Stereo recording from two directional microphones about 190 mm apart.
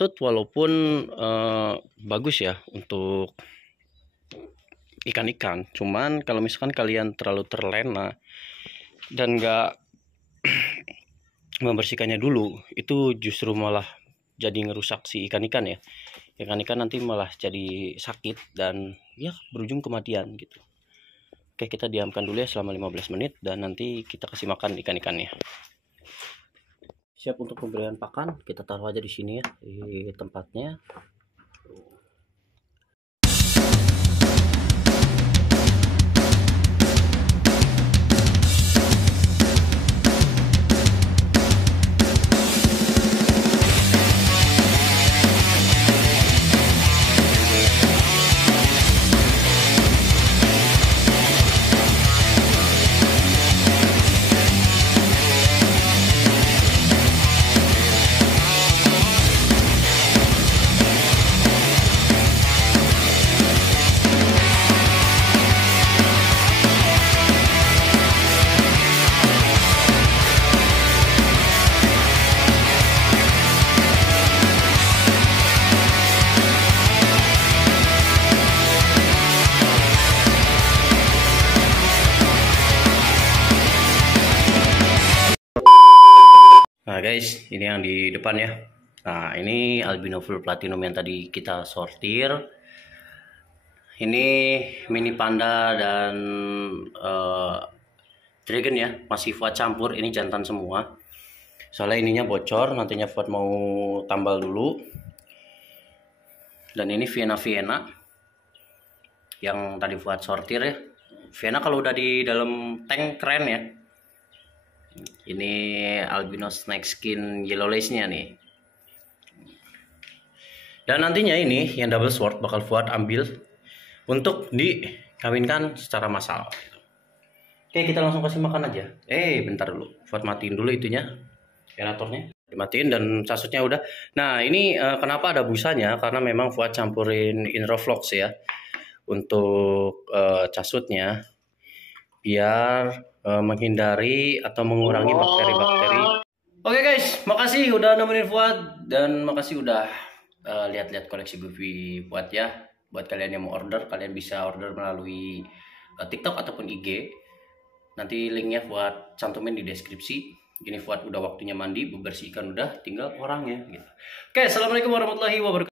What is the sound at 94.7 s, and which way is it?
Speech, centre (ahead or behind).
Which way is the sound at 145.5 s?
50° left (ahead or behind).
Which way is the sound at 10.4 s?
5° right (ahead or behind).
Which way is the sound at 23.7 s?
5° right (ahead or behind).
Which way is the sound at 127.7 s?
10° right (ahead or behind).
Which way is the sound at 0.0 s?
5° right (ahead or behind).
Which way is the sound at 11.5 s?
5° left (ahead or behind).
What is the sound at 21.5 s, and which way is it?
Speech, 10° right (ahead or behind).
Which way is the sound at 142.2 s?
Centre (ahead or behind).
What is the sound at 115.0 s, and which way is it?
Speech, 5° right (ahead or behind).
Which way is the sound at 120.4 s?
5° left (ahead or behind).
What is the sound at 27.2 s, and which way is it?
Speech, 25° right (ahead or behind).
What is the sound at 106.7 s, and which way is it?
Speech, centre (ahead or behind).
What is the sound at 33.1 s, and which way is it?
Drum kit, centre (ahead or behind).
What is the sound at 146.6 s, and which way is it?
Speech, centre (ahead or behind).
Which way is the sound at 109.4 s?
Centre (ahead or behind).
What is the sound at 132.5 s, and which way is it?
Speech, centre (ahead or behind).